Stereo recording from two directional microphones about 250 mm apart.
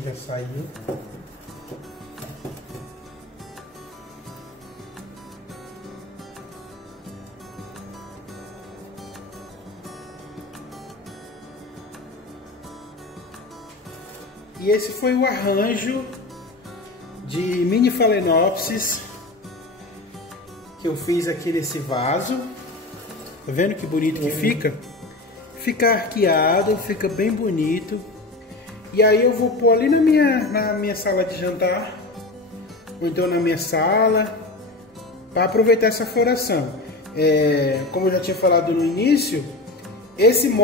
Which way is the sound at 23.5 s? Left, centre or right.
Left.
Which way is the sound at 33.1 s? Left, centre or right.
Left.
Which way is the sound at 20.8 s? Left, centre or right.
Centre.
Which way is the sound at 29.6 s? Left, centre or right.
Left.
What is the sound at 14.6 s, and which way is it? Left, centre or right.
A woman's voice, left.